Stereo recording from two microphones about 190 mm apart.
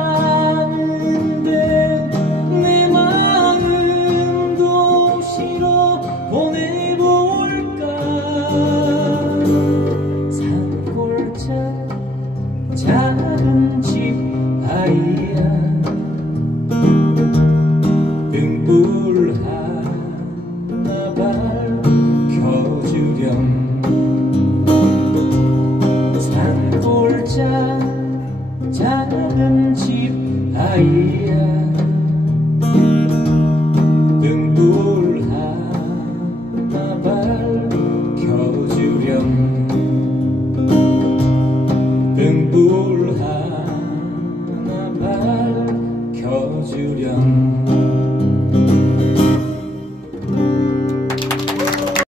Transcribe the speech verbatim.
내 마음도 실어 보내볼까. 산골짜 작은 집 아이야. 등불 하나 밝혀주렴. 산골짜 작은 집 아이야. 등불 하나 밝혀주렴. 등불 하나 밝혀주렴.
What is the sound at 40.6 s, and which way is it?
Music, 30° left (ahead or behind).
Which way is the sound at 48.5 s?
30° left (ahead or behind).